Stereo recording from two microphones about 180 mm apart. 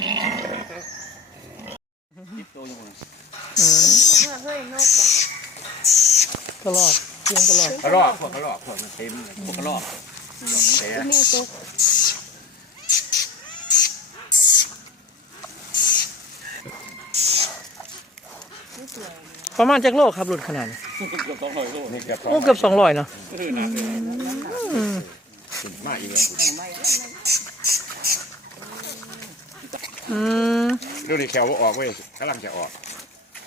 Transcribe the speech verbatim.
สิบตัวอยู่คนอืมเฮ้ยนกกระรอกเพียงกระรอกกระรอกพวกกระรอกพวกมันเต็มพวกกระรอกเต็มนี่ตัวประมาณจักโลครับรุ่นขนาดนี้เกือบสองร้อยโลนี่เกือบโอ้เกือบสองร้อยเนาะมาอีกแล้วอืมดูดิแขวออกเว้ยกำลังจะออก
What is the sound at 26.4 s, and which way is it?
Speech, 60° right (ahead or behind).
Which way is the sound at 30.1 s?
Centre (ahead or behind).